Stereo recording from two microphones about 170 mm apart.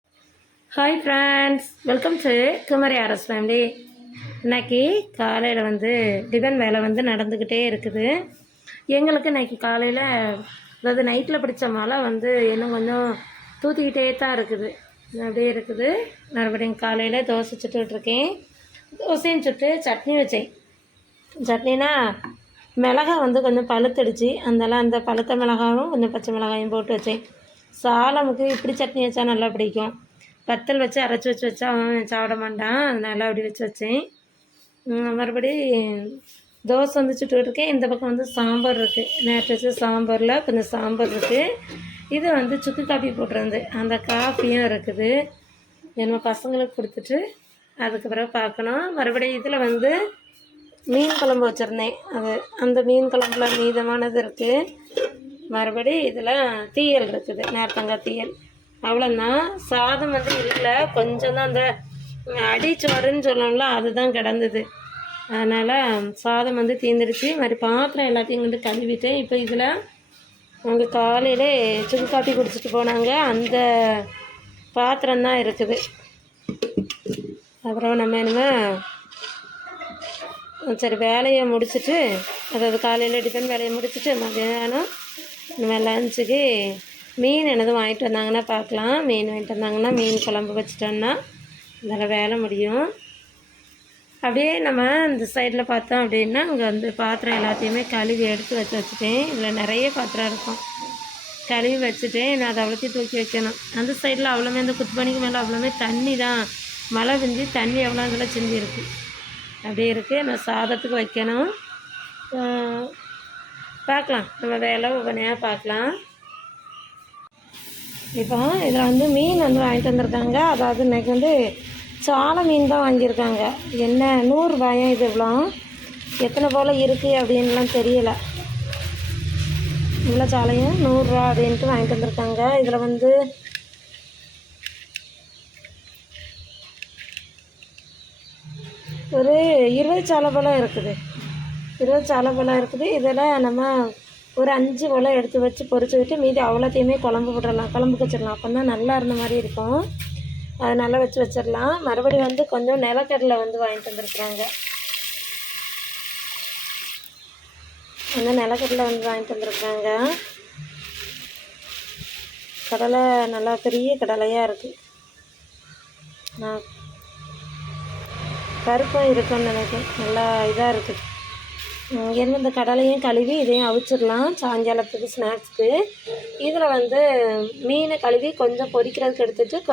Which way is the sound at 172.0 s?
5° left (ahead or behind).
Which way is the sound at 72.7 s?
5° left (ahead or behind).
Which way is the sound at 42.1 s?
5° left (ahead or behind).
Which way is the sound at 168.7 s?
Centre (ahead or behind).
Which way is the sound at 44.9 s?
20° left (ahead or behind).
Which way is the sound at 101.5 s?
5° left (ahead or behind).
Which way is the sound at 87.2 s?
5° left (ahead or behind).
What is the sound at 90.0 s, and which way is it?
Speech, 10° left (ahead or behind).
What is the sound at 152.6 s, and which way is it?
A woman's voice, 15° left (ahead or behind).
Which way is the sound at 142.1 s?
5° left (ahead or behind).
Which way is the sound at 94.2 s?
5° left (ahead or behind).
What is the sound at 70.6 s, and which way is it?
Frying, 15° left (ahead or behind).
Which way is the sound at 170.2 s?
Centre (ahead or behind).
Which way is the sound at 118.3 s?
5° left (ahead or behind).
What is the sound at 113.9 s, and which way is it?
A woman's voice, 5° left (ahead or behind).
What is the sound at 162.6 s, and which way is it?
A woman's voice, 5° left (ahead or behind).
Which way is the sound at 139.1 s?
Centre (ahead or behind).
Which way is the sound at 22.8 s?
Centre (ahead or behind).